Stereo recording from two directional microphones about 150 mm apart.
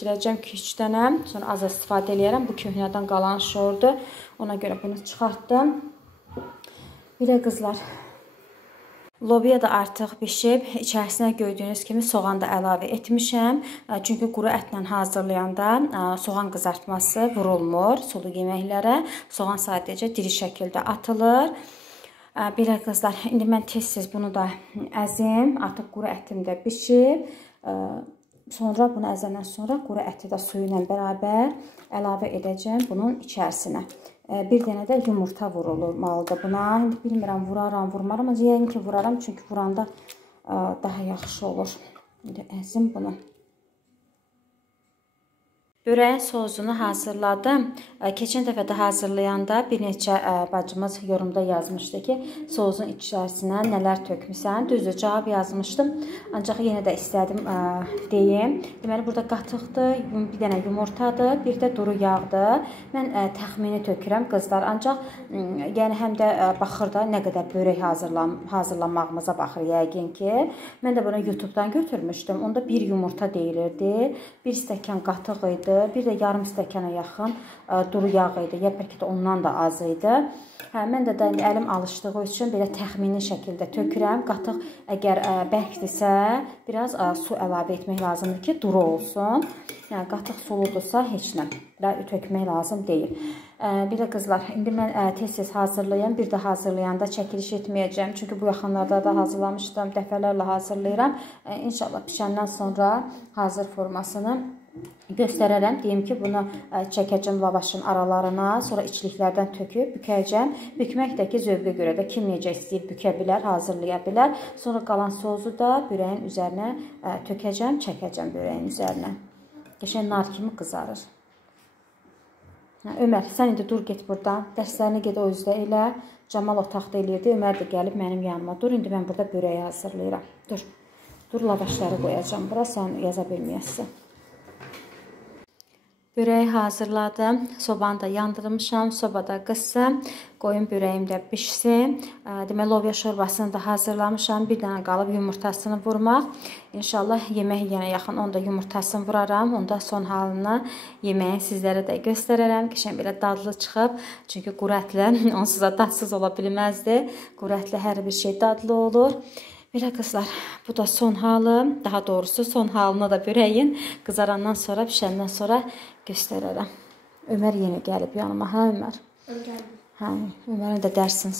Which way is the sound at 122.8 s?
15° left (ahead or behind).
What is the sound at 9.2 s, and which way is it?
A woman's voice, centre (ahead or behind).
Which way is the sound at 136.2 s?
Centre (ahead or behind).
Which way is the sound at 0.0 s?
Centre (ahead or behind).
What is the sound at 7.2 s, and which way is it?
A woman's voice, 20° left (ahead or behind).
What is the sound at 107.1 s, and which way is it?
A woman's voice, 10° left (ahead or behind).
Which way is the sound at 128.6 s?
10° left (ahead or behind).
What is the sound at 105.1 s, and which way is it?
Speech, 10° left (ahead or behind).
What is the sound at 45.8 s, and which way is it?
A woman's voice, centre (ahead or behind).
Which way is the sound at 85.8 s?
5° left (ahead or behind).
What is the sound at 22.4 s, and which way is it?
A woman's voice, centre (ahead or behind).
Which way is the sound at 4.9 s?
20° left (ahead or behind).